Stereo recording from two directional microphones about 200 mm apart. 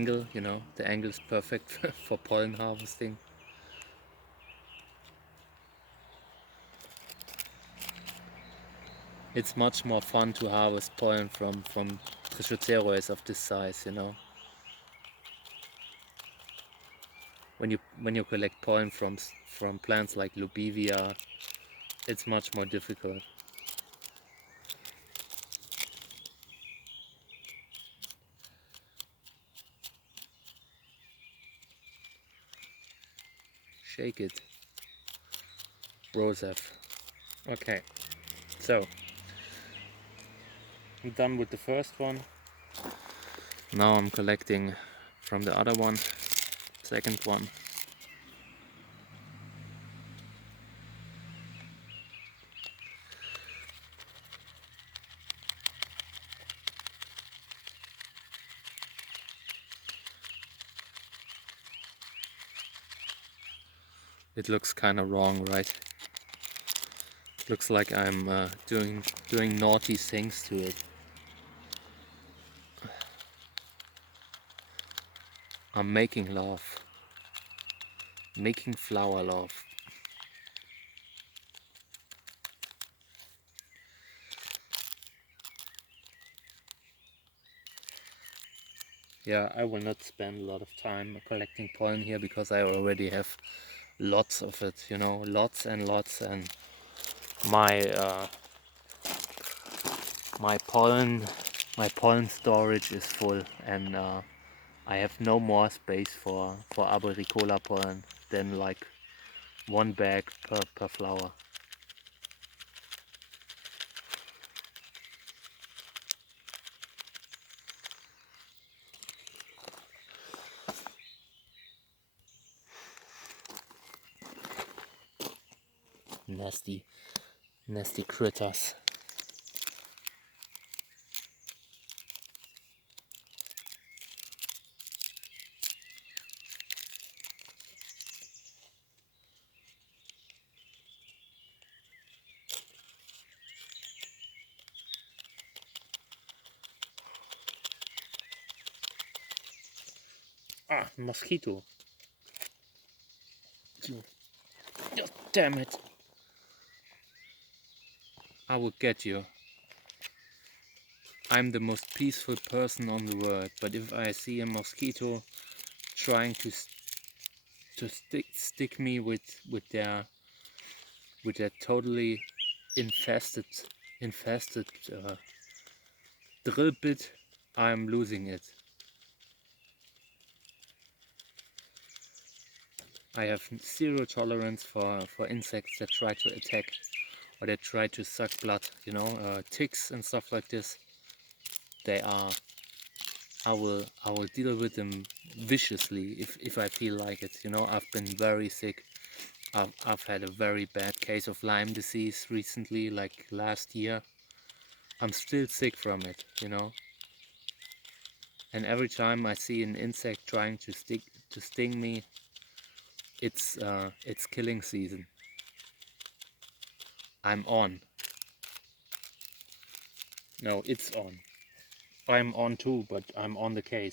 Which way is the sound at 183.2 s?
60° right (ahead or behind).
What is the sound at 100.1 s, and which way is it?
Crumpling, 25° left (ahead or behind).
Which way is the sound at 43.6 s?
70° right (ahead or behind).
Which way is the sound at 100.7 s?
25° left (ahead or behind).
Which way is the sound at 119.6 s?
10° left (ahead or behind).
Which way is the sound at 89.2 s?
55° right (ahead or behind).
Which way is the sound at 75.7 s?
60° right (ahead or behind).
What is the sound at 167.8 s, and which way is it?
Speech, 60° right (ahead or behind).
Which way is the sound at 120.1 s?
40° left (ahead or behind).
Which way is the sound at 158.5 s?
55° right (ahead or behind).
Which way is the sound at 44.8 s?
70° right (ahead or behind).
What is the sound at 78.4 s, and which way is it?
Speech, 60° right (ahead or behind).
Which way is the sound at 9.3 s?
60° right (ahead or behind).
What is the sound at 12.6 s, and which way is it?
Speech, 60° right (ahead or behind).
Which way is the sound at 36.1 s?
65° right (ahead or behind).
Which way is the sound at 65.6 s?
25° right (ahead or behind).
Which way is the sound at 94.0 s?
55° right (ahead or behind).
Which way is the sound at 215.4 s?
30° right (ahead or behind).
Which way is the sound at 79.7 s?
20° right (ahead or behind).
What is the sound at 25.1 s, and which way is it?
Crumpling, 25° right (ahead or behind).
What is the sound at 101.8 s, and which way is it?
Speech, 30° left (ahead or behind).